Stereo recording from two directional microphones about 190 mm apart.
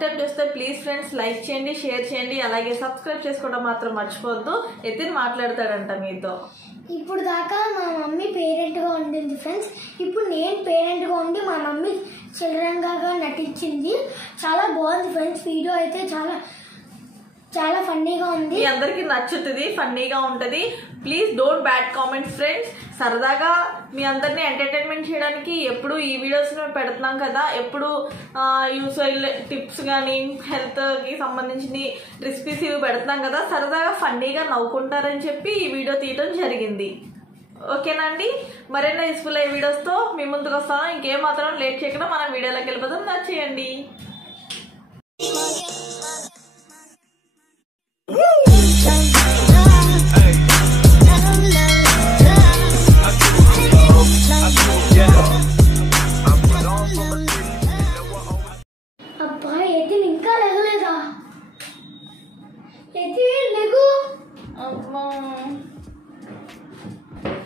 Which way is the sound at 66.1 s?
Centre (ahead or behind).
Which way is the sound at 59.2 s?
55° right (ahead or behind).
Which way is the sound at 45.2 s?
Centre (ahead or behind).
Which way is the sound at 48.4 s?
Centre (ahead or behind).